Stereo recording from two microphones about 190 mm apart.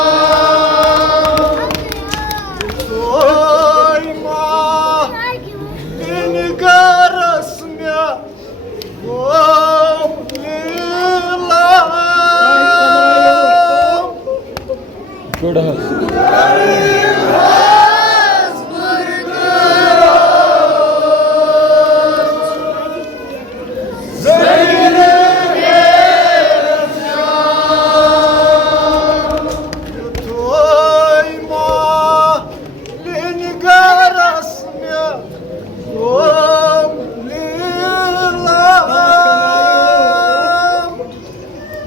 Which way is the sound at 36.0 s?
10° left (ahead or behind).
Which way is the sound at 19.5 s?
55° left (ahead or behind).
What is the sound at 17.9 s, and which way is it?
Child singing, 50° left (ahead or behind).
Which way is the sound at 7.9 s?
5° right (ahead or behind).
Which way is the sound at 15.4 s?
30° right (ahead or behind).